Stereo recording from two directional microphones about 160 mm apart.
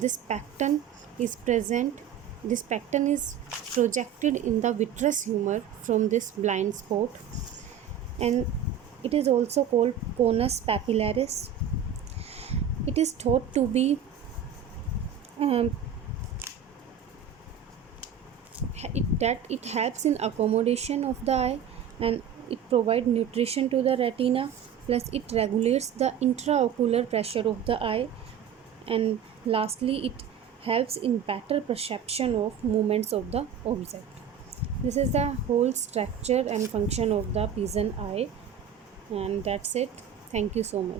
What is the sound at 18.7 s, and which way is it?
Speech, 45° right (ahead or behind).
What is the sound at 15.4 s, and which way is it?
Speech, 40° right (ahead or behind).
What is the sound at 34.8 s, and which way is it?
A woman's voice, 45° right (ahead or behind).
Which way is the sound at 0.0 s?
50° right (ahead or behind).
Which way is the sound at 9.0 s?
40° right (ahead or behind).